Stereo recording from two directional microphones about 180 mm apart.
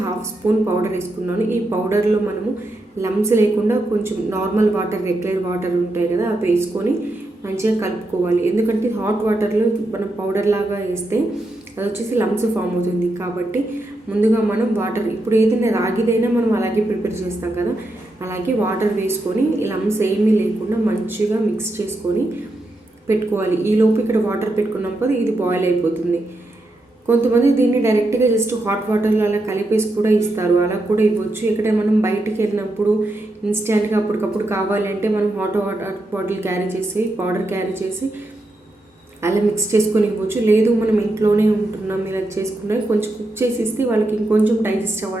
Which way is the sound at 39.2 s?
15° right (ahead or behind).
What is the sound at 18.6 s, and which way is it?
A woman's voice, 15° right (ahead or behind).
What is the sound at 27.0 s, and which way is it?
A woman's voice, 15° right (ahead or behind).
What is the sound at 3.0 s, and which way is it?
A woman's voice, 15° right (ahead or behind).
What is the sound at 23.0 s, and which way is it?
A woman's voice, 15° right (ahead or behind).